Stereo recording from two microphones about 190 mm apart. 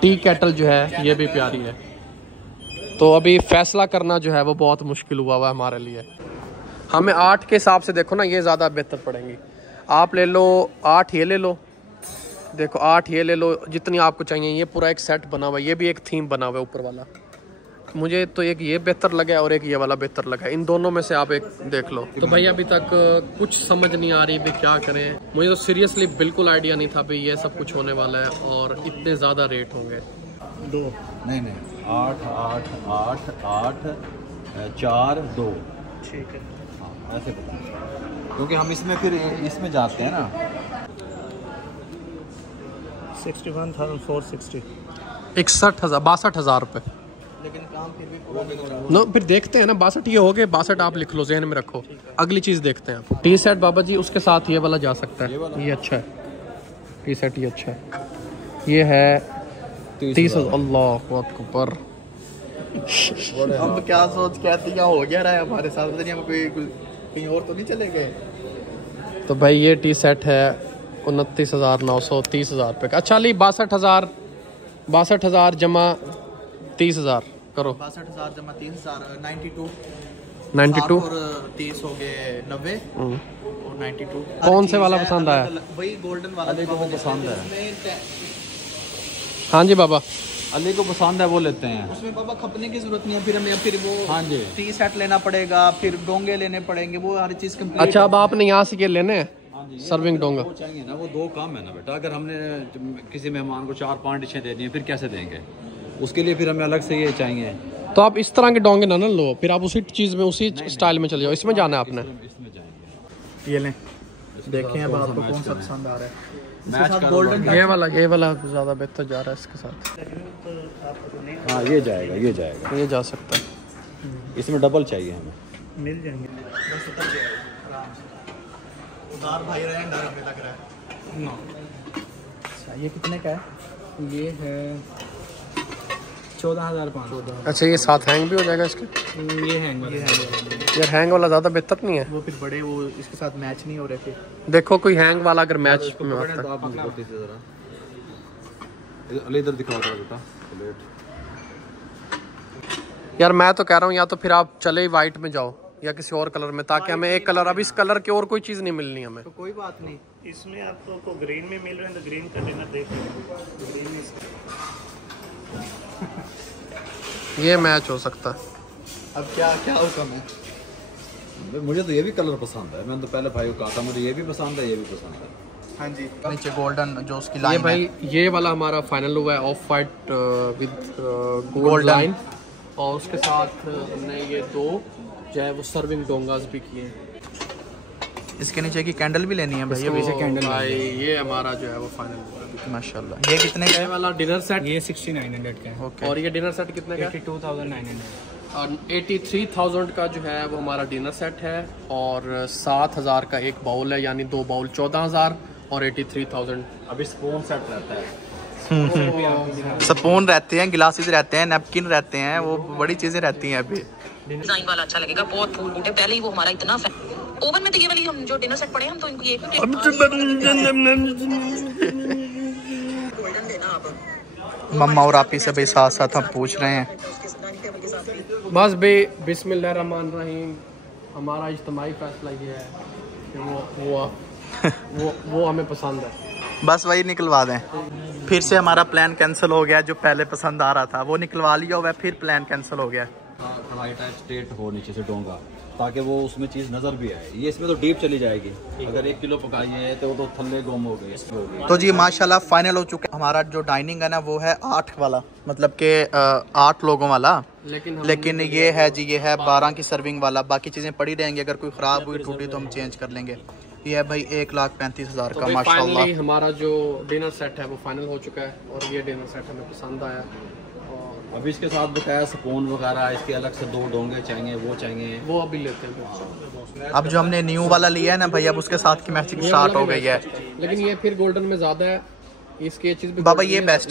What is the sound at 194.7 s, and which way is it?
Speech, 35° right (ahead or behind).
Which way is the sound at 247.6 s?
35° right (ahead or behind).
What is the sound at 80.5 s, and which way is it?
A man's voice, 10° left (ahead or behind).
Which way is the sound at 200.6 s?
5° left (ahead or behind).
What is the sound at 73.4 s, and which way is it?
A man's voice, 5° left (ahead or behind).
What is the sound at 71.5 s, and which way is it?
A man's voice, 20° left (ahead or behind).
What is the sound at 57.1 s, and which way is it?
Speech, 60° left (ahead or behind).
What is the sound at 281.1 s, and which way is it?
A man's voice, 55° right (ahead or behind).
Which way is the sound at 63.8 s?
10° left (ahead or behind).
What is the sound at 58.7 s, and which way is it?
Speech, 55° left (ahead or behind).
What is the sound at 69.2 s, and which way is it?
A man's voice, 25° left (ahead or behind).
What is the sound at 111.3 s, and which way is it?
A man's voice, 5° right (ahead or behind).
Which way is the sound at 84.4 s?
5° right (ahead or behind).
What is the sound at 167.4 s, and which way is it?
A man's voice, 15° left (ahead or behind).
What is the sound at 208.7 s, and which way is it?
Speech, centre (ahead or behind).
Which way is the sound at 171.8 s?
20° left (ahead or behind).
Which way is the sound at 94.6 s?
10° right (ahead or behind).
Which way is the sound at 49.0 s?
40° left (ahead or behind).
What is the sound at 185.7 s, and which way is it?
Speech, 30° right (ahead or behind).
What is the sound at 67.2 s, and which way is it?
Speech, 35° left (ahead or behind).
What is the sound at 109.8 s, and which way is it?
Speech, 30° right (ahead or behind).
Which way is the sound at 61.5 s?
10° left (ahead or behind).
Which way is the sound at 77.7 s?
10° left (ahead or behind).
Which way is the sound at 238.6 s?
10° right (ahead or behind).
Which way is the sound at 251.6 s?
15° left (ahead or behind).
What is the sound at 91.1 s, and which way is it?
Speech, 5° right (ahead or behind).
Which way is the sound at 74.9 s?
25° left (ahead or behind).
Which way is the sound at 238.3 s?
Centre (ahead or behind).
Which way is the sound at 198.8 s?
65° left (ahead or behind).